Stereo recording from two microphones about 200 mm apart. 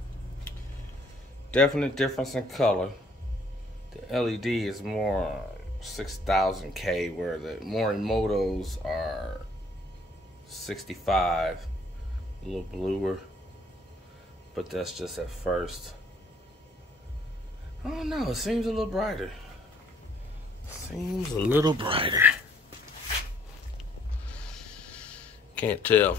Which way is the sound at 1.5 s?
5° left (ahead or behind).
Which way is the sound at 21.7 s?
25° right (ahead or behind).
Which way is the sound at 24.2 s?
5° left (ahead or behind).